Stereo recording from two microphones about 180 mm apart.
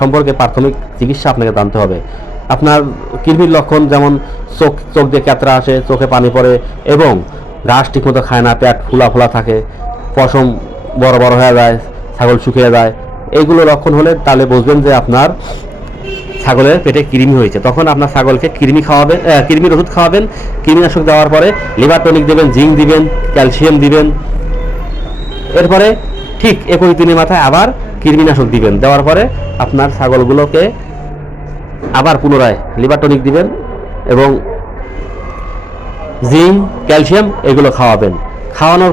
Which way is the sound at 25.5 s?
10° left (ahead or behind).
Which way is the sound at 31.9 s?
5° left (ahead or behind).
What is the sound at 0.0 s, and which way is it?
A man's voice, 15° left (ahead or behind).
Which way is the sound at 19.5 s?
10° left (ahead or behind).